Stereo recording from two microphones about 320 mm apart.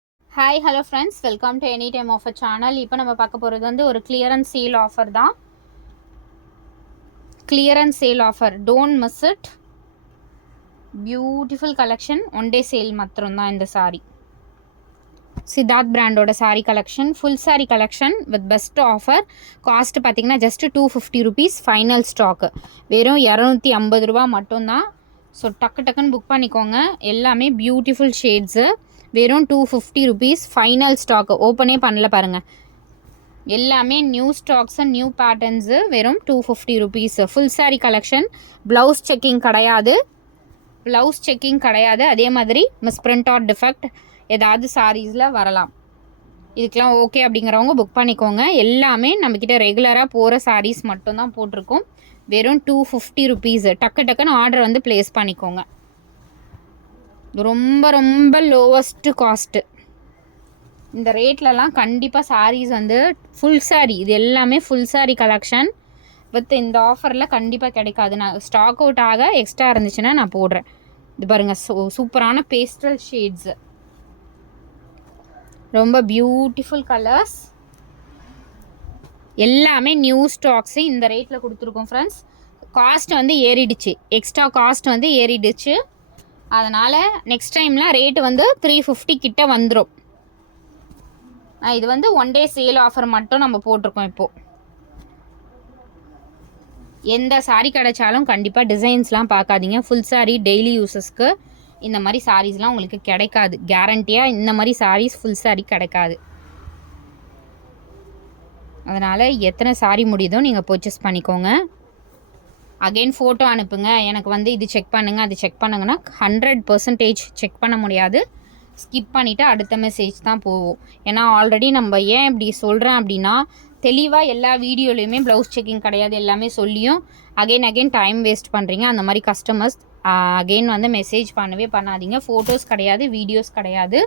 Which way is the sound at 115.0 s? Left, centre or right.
Centre.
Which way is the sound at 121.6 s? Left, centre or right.
Centre.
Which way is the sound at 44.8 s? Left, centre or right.
Right.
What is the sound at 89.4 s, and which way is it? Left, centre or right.
Speech, centre.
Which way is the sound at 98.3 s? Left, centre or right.
Centre.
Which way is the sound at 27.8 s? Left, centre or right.
Centre.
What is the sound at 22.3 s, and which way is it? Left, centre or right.
Speech, centre.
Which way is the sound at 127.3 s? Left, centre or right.
Centre.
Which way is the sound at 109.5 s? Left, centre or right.
Centre.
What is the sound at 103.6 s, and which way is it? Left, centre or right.
Speech, centre.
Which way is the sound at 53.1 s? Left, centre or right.
Centre.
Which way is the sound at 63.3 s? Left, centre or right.
Centre.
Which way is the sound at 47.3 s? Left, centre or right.
Centre.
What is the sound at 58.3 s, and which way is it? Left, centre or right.
A woman's voice, centre.